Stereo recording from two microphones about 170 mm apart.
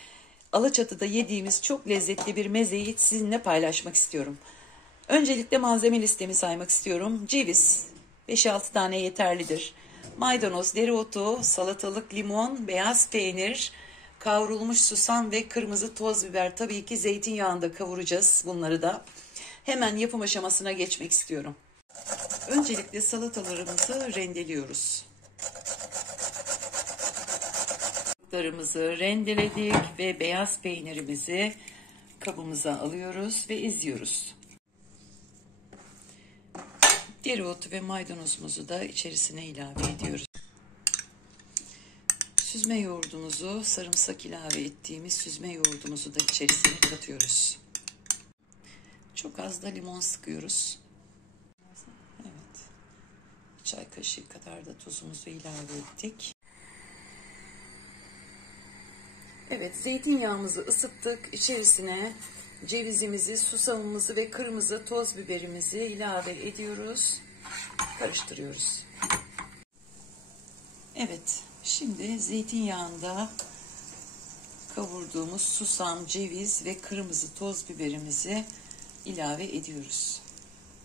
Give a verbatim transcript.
Alaçatı'da yediğimiz çok lezzetli bir mezeyi sizinle paylaşmak istiyorum. Öncelikle malzeme listemi saymak istiyorum. Ceviz, beş altı tane yeterlidir. Maydanoz, dereotu, salatalık, limon, beyaz peynir, kavrulmuş susam ve kırmızı toz biber. Tabii ki zeytinyağında kavuracağız bunları da. Hemen yapım aşamasına geçmek istiyorum. Öncelikle salatalarımızı rendeliyoruz. Salatalarımızı rendeledik ve beyaz peynirimizi kabımıza alıyoruz ve eziyoruz. Dereotu ve maydanozumuzu da içerisine ilave ediyoruz. Süzme yoğurdumuzu, sarımsak ilave ettiğimiz süzme yoğurdumuzu da içerisine katıyoruz. Çok az da limon sıkıyoruz. Evet. Bir çay kaşığı kadar da tuzumuzu ilave ettik. Evet, zeytinyağımızı ısıttık. İçerisine cevizimizi, susamımızı ve kırmızı toz biberimizi ilave ediyoruz. Karıştırıyoruz. Evet, şimdi zeytinyağında kavurduğumuz susam, ceviz ve kırmızı toz biberimizi ilave ediyoruz.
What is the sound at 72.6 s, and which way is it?
Speech, 5° right (ahead or behind).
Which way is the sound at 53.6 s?
10° left (ahead or behind).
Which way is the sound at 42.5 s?
Centre (ahead or behind).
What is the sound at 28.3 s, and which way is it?
Speech, 5° left (ahead or behind).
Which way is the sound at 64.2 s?
20° right (ahead or behind).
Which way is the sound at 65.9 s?
25° right (ahead or behind).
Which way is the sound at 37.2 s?
5° left (ahead or behind).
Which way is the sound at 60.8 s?
20° right (ahead or behind).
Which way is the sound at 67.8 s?
30° right (ahead or behind).